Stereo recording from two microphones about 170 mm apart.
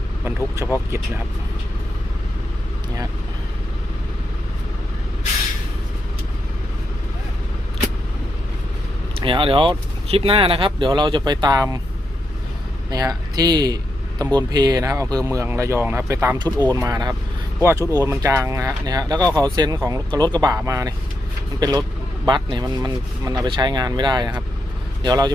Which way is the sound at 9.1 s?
30° right (ahead or behind).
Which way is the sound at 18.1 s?
15° right (ahead or behind).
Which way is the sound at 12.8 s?
20° right (ahead or behind).